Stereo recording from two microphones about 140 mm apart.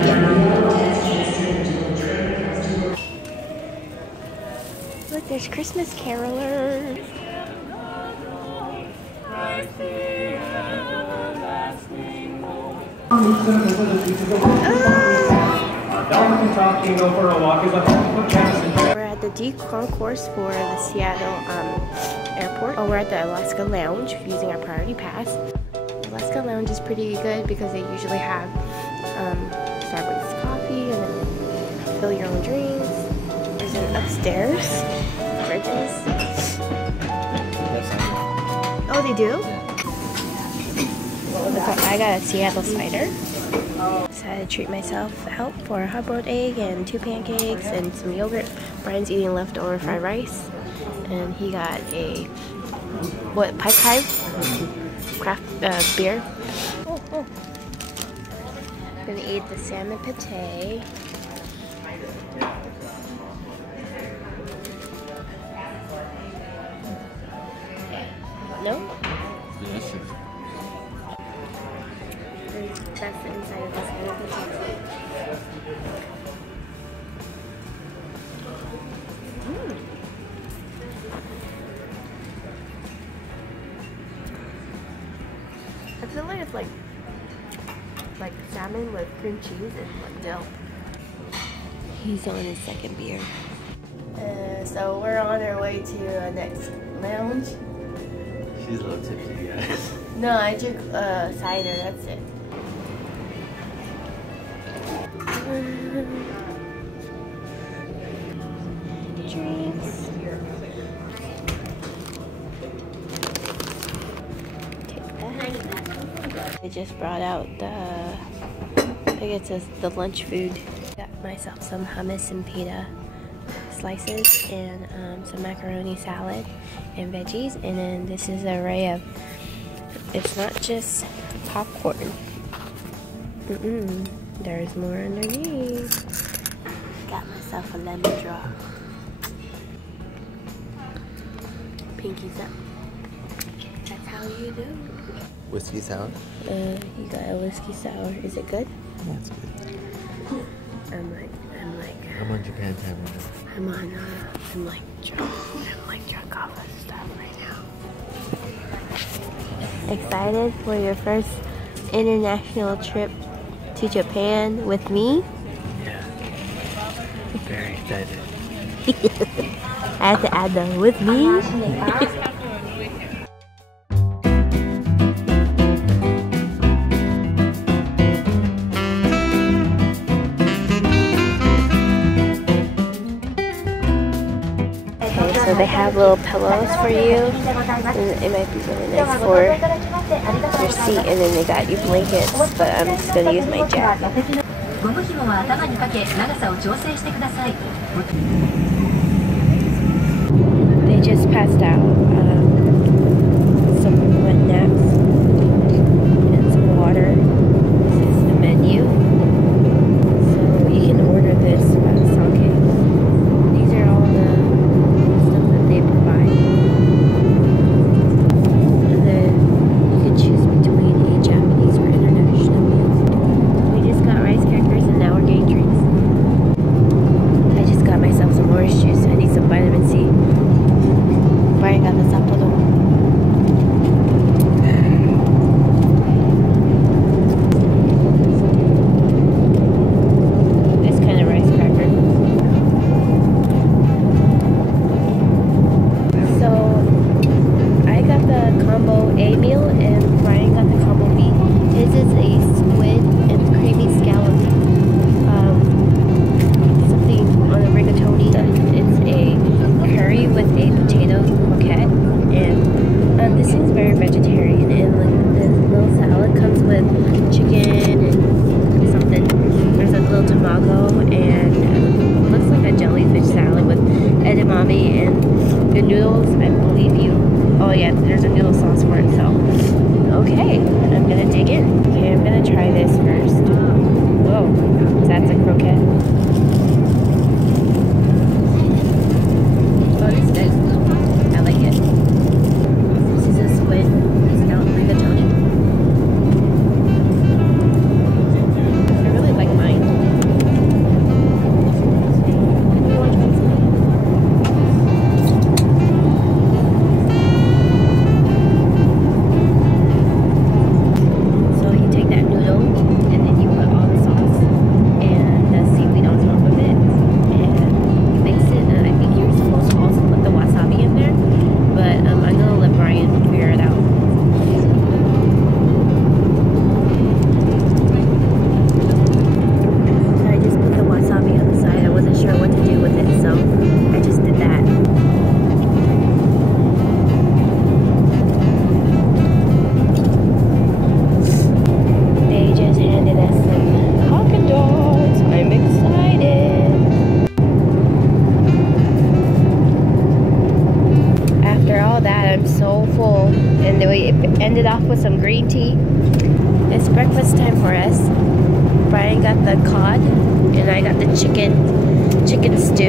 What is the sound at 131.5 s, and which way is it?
Speech, 10° left (ahead or behind).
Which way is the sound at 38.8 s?
5° left (ahead or behind).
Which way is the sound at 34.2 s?
Centre (ahead or behind).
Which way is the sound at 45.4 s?
5° left (ahead or behind).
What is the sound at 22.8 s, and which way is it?
Speech, 5° right (ahead or behind).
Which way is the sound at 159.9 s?
15° left (ahead or behind).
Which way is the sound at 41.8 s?
5° right (ahead or behind).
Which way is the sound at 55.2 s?
5° right (ahead or behind).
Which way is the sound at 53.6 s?
Centre (ahead or behind).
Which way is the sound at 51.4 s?
5° left (ahead or behind).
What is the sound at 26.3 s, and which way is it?
Speech, centre (ahead or behind).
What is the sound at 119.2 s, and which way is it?
Speech, 5° right (ahead or behind).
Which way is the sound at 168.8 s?
10° left (ahead or behind).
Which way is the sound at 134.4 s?
5° left (ahead or behind).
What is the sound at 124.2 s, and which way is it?
Cutlery, 85° right.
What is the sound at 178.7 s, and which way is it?
Music, centre (ahead or behind).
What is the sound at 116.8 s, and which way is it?
Speech, 5° right (ahead or behind).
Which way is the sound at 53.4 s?
10° right (ahead or behind).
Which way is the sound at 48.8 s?
Centre (ahead or behind).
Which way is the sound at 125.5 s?
5° right (ahead or behind).